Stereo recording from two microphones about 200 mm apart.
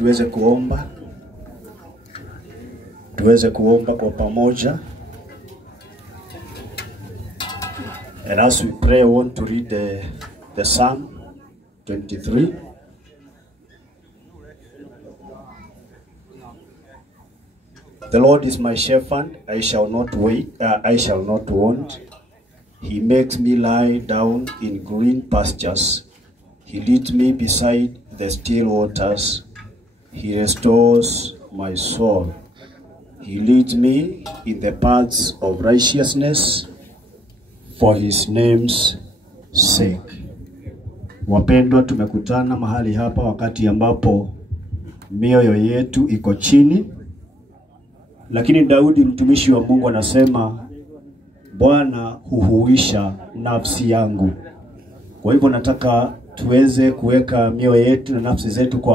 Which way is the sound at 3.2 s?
45° right (ahead or behind).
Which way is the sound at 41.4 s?
Centre (ahead or behind).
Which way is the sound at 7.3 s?
15° left (ahead or behind).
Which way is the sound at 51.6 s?
30° right (ahead or behind).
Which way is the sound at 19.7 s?
30° right (ahead or behind).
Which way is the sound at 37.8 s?
30° right (ahead or behind).